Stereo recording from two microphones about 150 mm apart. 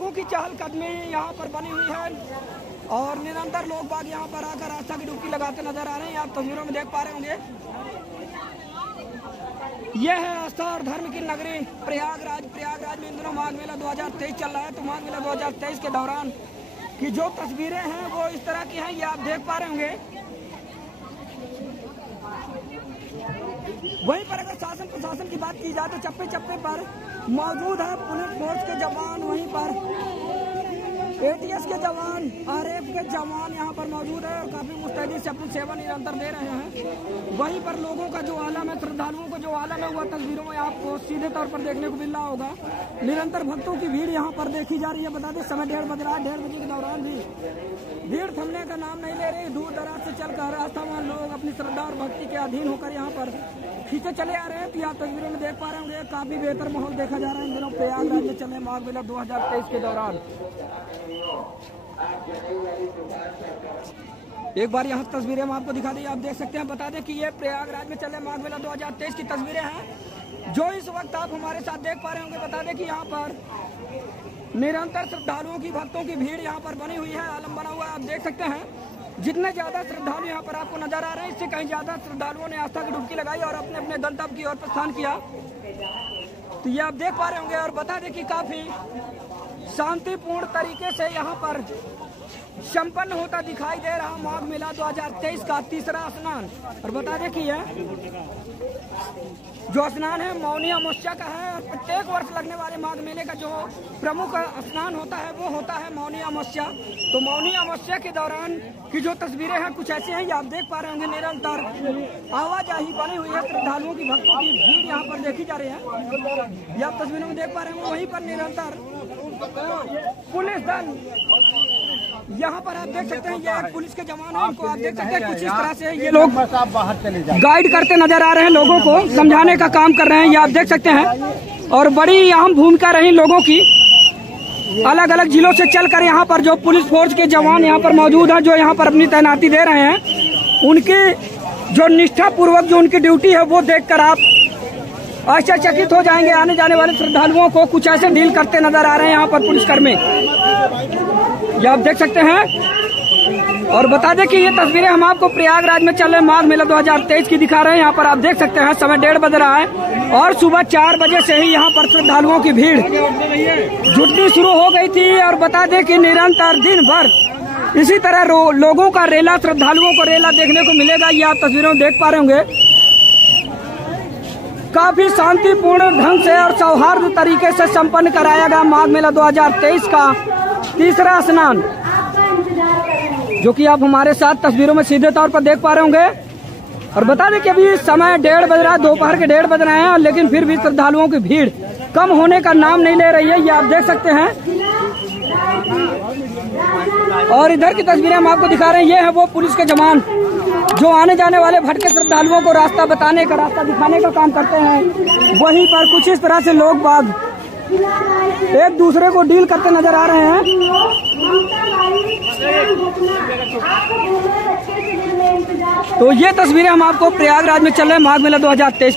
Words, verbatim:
की चहलकदमी यहाँ पर बनी हुई है और निरंतर लोग बाग यहाँ पर आकर आस्था की डुबकी लगाते नजर आ रहे हैं। आप तस्वीरों में देख पा रहे होंगे, यह है आस्था और धर्म की नगरी प्रयागराज। प्रयागराज में इन दिनों माघ मेला दो हजार तेईस चल रहा है। तो माघ मेला दो हजार तेईस के दौरान की जो तस्वीरें हैं वो इस तरह की हैं, ये आप देख पा रहे होंगे। वहीं पर अगर शासन प्रशासन की बात की जाए तो चप्पे चप्पे पर मौजूद है पुलिस फोर्स के जवान, वहीं पर एटीएस के जवान, आरएफ के जवान यहाँ पर मौजूद है और काफी मुस्तैदी से अपनी सेवा निरंतर दे रहे हैं। वहीं पर लोगों का जो आलम है, श्रद्धालुओं का जो आलम है, वह तस्वीरों में आपको सीधे तौर पर देखने को मिल रहा होगा। निरंतर भक्तों की भीड़ यहाँ पर देखी जा रही है। बता दें समय डेढ़ बज रहा है, डेढ़ बजे के दौरान भी भीड़ थमने का नाम नहीं ले रही। दूर दराज से चलकर आस्थावान लोग अपनी श्रद्धा और भक्ति के अधीन होकर यहाँ पर खींचे चले आ रहे हैं। तो आप तस्वीरों में देख पा रहे होंगे, काफी बेहतर माहौल देखा जा रहा है इन दिनों प्रयागराज में चले माघ मेला दो हजार तेईस के दौरान। एक बार यहाँ तस्वीरें हम आपको दिखा दी, आप देख सकते हैं। बता दें कि ये प्रयागराज में चले माघ मेला दो हजार तेईस की तस्वीरें हैं जो इस वक्त आप हमारे साथ देख पा रहे होंगे। बता दें कि यहाँ पर निरंतर श्रद्धालुओं की, भक्तों की भीड़ यहाँ पर बनी हुई है, आलम बना हुआ है। आप देख सकते हैं जितने ज्यादा श्रद्धालु यहाँ पर आपको नजर आ रहे हैं, इससे कहीं ज्यादा श्रद्धालुओं ने आस्था की डुबकी लगाई और अपने अपने गंतव्य की ओर प्रस्थान किया। तो ये आप देख पा रहे होंगे। और बता दें कि काफी शांतिपूर्ण तरीके से यहाँ पर संपन्न होता दिखाई दे रहा माघ मेला दो हजार तेईस का तीसरा स्नान। और बता दें कि यह जो स्नान है मौनी अमावस्या का है और प्रत्येक वर्ष लगने वाले माघ मेले का जो प्रमुख स्नान होता है वो होता है मौनी अमावस्या। तो मौनी अमावस्या के दौरान की जो तस्वीरें हैं कुछ ऐसी हैं, ये आप देख पा रहे होंगे। निरंतर आवाजाही बनी हुई है, श्रद्धालुओं की, भक्तों की भीड़ यहाँ पर देखी जा रही है, ये आप तस्वीरों में देख पा रहे होंगे। वहीं पर निरंतर पुलिस दल यहाँ पर आप देख सकते हैं, ये एक पुलिस के जवान है, इनको आप देख सकते हैं। कुछ इस तरह से ये लोग गाइड करते नजर आ रहे हैं, लोगों को समझाने का काम कर रहे हैं, ये आप देख सकते हैं। और बड़ी अहम भूमिका रही लोगों की, अलग अलग जिलों से चलकर यहाँ पर जो पुलिस फोर्स के जवान यहाँ पर मौजूद हैं, जो यहाँ पर अपनी तैनाती दे रहे हैं, उनकी जो निष्ठा पूर्वक जो उनकी ड्यूटी है वो देखकर आप आश्चर्यचकित हो जाएंगे। आने जाने वाले श्रद्धालुओं को कुछ ऐसे डील करते नजर आ रहे हैं यहाँ पर पुलिसकर्मी, ये आप देख सकते हैं। और बता दें कि ये तस्वीरें हम आपको प्रयागराज में चल रहे माघ मेला दो हजार तेईस की दिखा रहे हैं। यहाँ पर आप देख सकते हैं समय डेढ़ बज रहा है और सुबह चार बजे से ही यहाँ पर श्रद्धालुओं की भीड़ जुटनी शुरू हो गई थी। और बता दें कि निरंतर दिन भर इसी तरह लोगों का रेला, श्रद्धालुओं को रेला देखने को मिलेगा, ये आप तस्वीरों में देख पा रहे होंगे। काफी शांतिपूर्ण ढंग से और सौहार्द तरीके से संपन्न कराया गया माघ मेला दो हजार तेईस का तीसरा स्नान, जो कि आप हमारे साथ तस्वीरों में सीधे तौर पर देख पा रहे होंगे। और बता दें कि अभी समय डेढ़ बज रहा है, दोपहर के डेढ़ बज रहे हैं, लेकिन फिर भी श्रद्धालुओं की भीड़ कम होने का नाम नहीं ले रही है, ये आप देख सकते हैं। और इधर की तस्वीरें हम आपको दिखा रहे हैं, ये है वो पुलिस के जवान जो आने जाने वाले भटके श्रद्धालुओं को रास्ता बताने का, रास्ता दिखाने का काम करते हैं। वहीं पर कुछ इस तरह से लोग बाग एक दूसरे को डील करते नजर आ रहे हैं। तो ये तस्वीरें हम आपको प्रयागराज में चल रहे माघ मेला दो हजार तेईस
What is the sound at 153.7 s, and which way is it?
A woman's voice, centre (ahead or behind).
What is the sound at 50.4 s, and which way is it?
Speech, 15° right (ahead or behind).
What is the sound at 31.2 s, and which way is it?
Speech, 20° right (ahead or behind).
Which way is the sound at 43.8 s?
15° right (ahead or behind).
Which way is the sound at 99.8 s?
15° left (ahead or behind).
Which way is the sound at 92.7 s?
10° left (ahead or behind).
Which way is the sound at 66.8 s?
5° left (ahead or behind).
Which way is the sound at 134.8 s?
10° left (ahead or behind).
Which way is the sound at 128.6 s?
15° right (ahead or behind).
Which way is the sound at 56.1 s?
15° right (ahead or behind).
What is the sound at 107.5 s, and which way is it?
Speech, 10° left (ahead or behind).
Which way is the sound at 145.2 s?
15° left (ahead or behind).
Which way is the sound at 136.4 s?
35° left (ahead or behind).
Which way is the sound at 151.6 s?
5° left (ahead or behind).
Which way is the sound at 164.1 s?
30° left (ahead or behind).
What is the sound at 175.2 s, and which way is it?
Speech, centre (ahead or behind).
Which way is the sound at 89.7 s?
5° left (ahead or behind).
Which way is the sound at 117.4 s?
5° right (ahead or behind).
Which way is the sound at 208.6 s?
20° right (ahead or behind).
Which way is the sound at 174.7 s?
Centre (ahead or behind).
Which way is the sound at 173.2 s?
65° left (ahead or behind).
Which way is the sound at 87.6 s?
Centre (ahead or behind).